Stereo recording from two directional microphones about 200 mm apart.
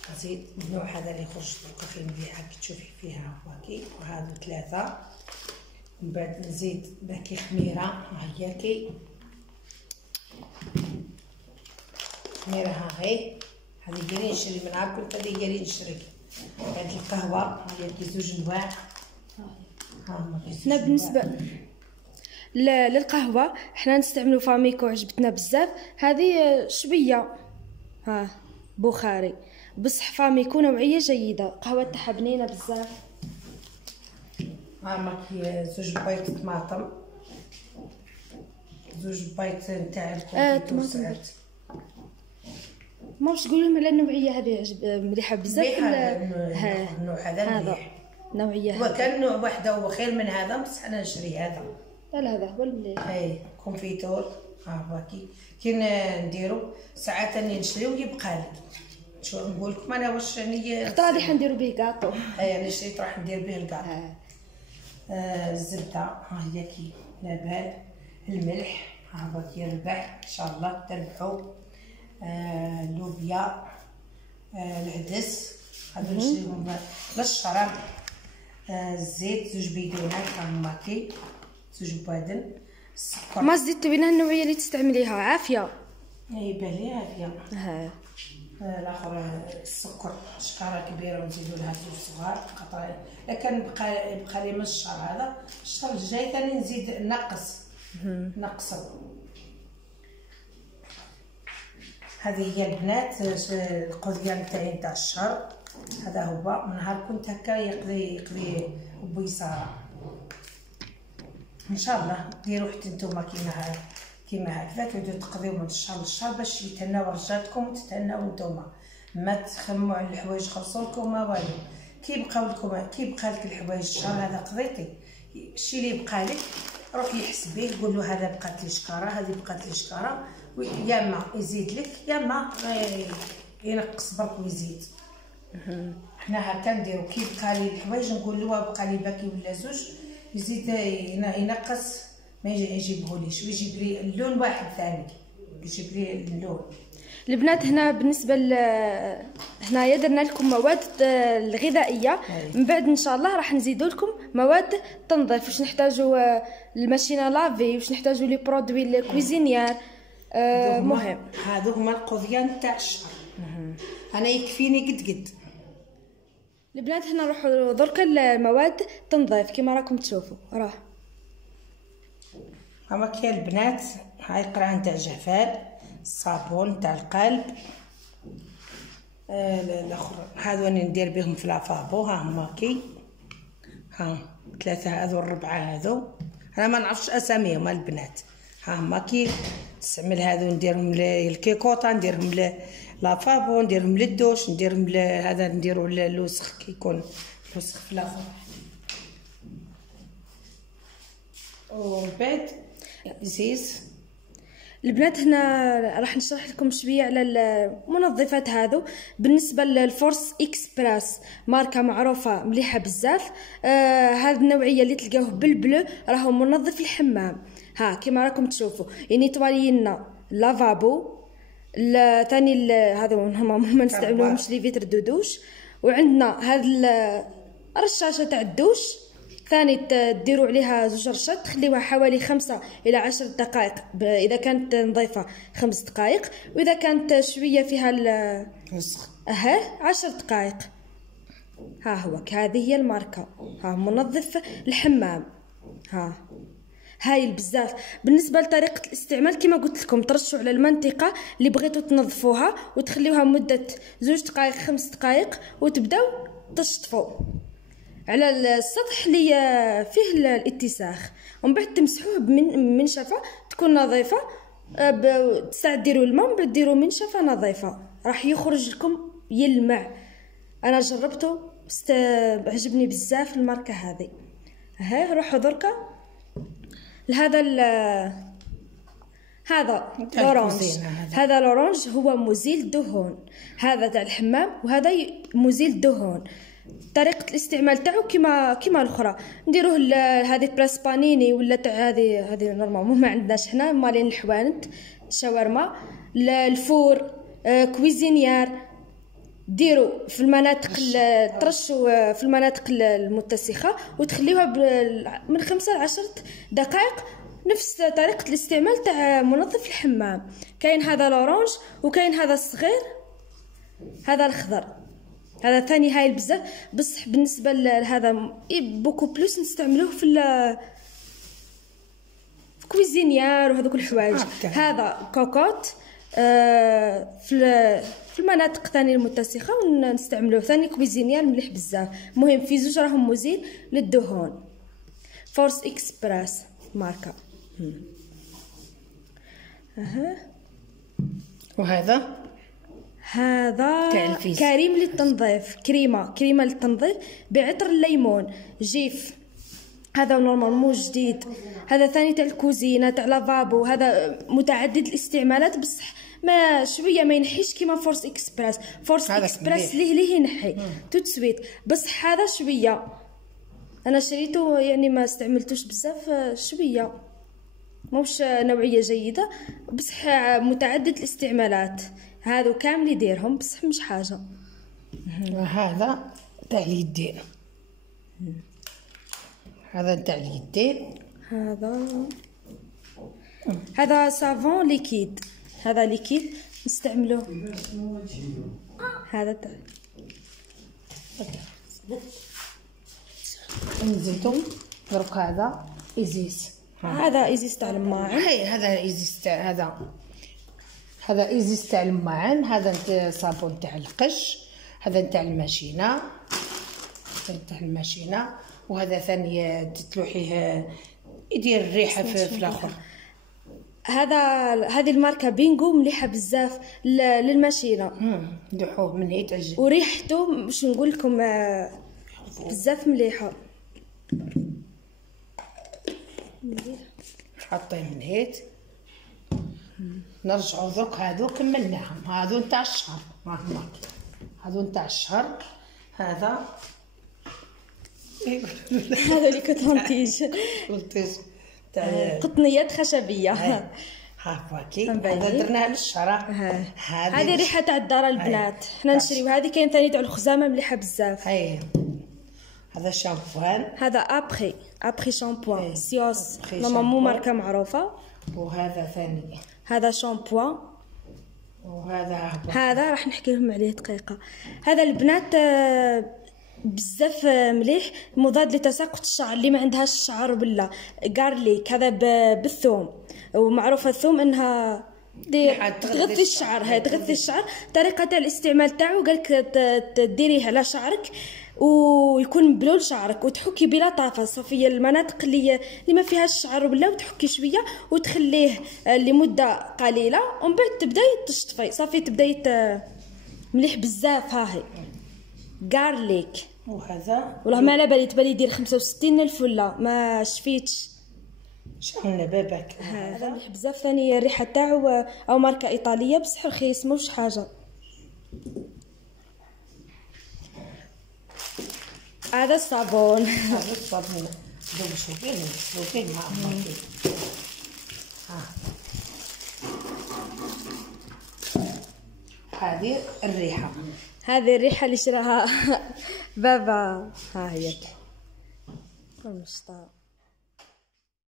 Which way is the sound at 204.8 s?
50° left (ahead or behind).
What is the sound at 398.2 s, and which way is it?
A woman's voice, 50° right (ahead or behind).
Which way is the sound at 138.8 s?
20° left (ahead or behind).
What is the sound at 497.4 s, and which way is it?
A woman's voice, 30° left (ahead or behind).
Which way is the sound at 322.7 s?
45° left (ahead or behind).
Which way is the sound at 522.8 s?
30° right (ahead or behind).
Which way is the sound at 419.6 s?
35° left (ahead or behind).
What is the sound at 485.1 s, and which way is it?
A woman's voice, 35° left (ahead or behind).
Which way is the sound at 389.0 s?
35° left (ahead or behind).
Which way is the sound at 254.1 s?
45° left (ahead or behind).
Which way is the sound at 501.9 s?
35° right (ahead or behind).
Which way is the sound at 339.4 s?
45° left (ahead or behind).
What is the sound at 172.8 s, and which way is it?
A woman's voice, 55° left (ahead or behind).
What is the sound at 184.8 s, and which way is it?
Speech, 45° left (ahead or behind).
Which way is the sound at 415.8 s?
35° left (ahead or behind).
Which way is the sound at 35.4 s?
5° left (ahead or behind).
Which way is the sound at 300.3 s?
40° left (ahead or behind).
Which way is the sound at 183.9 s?
45° left (ahead or behind).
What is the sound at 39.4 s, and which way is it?
Speech, 5° left (ahead or behind).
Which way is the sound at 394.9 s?
20° right (ahead or behind).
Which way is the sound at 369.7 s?
45° left (ahead or behind).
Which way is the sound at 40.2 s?
40° right (ahead or behind).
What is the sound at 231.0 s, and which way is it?
A woman's voice, 45° left (ahead or behind).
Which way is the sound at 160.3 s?
10° right (ahead or behind).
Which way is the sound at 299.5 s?
40° left (ahead or behind).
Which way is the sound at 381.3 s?
50° left (ahead or behind).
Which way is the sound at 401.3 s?
20° right (ahead or behind).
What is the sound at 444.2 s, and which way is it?
Speech, 40° right (ahead or behind).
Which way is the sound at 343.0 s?
45° left (ahead or behind).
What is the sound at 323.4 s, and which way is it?
A woman's voice, 45° left (ahead or behind).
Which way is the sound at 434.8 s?
45° right (ahead or behind).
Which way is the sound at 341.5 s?
50° right (ahead or behind).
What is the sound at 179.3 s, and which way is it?
A woman's voice, 45° left (ahead or behind).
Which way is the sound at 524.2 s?
35° left (ahead or behind).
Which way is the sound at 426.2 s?
65° left (ahead or behind).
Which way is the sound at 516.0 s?
35° right (ahead or behind).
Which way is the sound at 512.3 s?
35° left (ahead or behind).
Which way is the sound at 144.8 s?
20° left (ahead or behind).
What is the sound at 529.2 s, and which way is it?
A woman's voice, 25° left (ahead or behind).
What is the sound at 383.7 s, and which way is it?
A woman's voice, 55° left (ahead or behind).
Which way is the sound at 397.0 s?
35° left (ahead or behind).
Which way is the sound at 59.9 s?
Centre (ahead or behind).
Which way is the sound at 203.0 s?
55° right (ahead or behind).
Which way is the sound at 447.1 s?
45° left (ahead or behind).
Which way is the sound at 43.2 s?
45° right (ahead or behind).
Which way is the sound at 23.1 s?
45° right (ahead or behind).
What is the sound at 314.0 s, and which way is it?
Speech, 45° left (ahead or behind).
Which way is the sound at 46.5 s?
45° right (ahead or behind).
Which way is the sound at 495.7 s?
35° left (ahead or behind).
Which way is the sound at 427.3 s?
50° right (ahead or behind).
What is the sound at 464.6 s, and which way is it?
A woman's voice, 40° left (ahead or behind).